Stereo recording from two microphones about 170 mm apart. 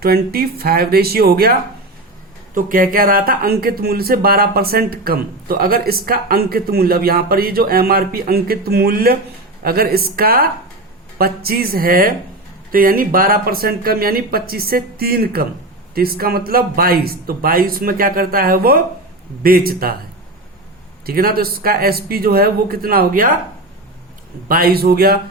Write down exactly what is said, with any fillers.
पच्चीस रेशियो हो गया। तो क्या कह रहा था, अंकित मूल्य से बारह परसेंट कम। तो अगर इसका अंकित मूल्य, अब यहां पर ये जो एमआरपी अंकित मूल्य अगर इसका पच्चीस है तो यानी बारह परसेंट कम, यानी पच्चीस से तीन कम, तो इसका मतलब बाईस। तो बाईस में क्या करता है, वो बेचता है, ठीक है ना। तो इसका एसपी जो है वो कितना हो गया, बाईस हो गया।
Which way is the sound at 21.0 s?
60° right (ahead or behind).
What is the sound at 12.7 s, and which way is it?
Speech, 55° right (ahead or behind).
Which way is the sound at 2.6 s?
55° right (ahead or behind).